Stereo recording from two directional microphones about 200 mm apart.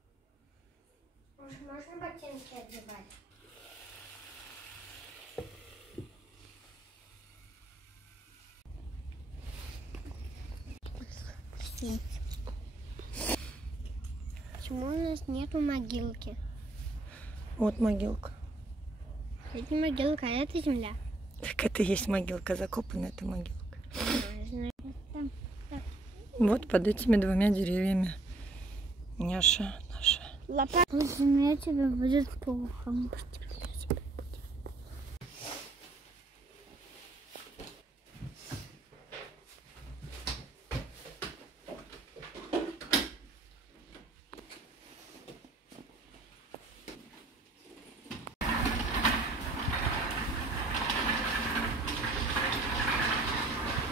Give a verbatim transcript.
Może można ботинки одевать? Почему у нас нету могилки? Вот могилка. Это не могилка, а это земля. Так это и есть могилка, закопанная это могилка. Там, так. Вот под этими двумя деревьями Няша наша. Лопата. Земля тебе будет плохо.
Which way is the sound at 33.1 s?
55° right (ahead or behind).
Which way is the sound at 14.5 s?
25° right (ahead or behind).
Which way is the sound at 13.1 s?
5° left (ahead or behind).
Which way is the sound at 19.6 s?
25° right (ahead or behind).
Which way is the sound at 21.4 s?
5° left (ahead or behind).